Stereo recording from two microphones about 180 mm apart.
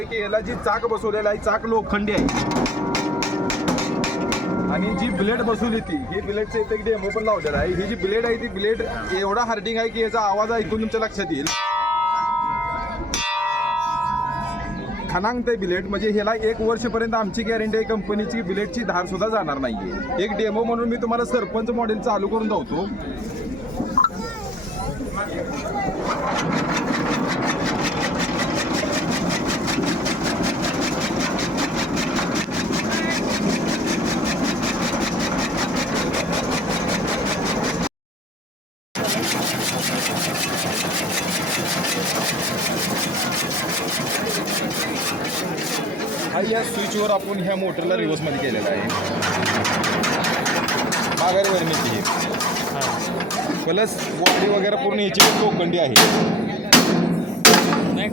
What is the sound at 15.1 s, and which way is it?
A man's voice, 15° left (ahead or behind).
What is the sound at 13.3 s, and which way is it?
Church bell, 10° right (ahead or behind).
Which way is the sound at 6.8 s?
15° left (ahead or behind).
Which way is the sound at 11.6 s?
10° right (ahead or behind).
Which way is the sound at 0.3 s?
15° left (ahead or behind).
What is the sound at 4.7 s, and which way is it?
Speech, 20° left (ahead or behind).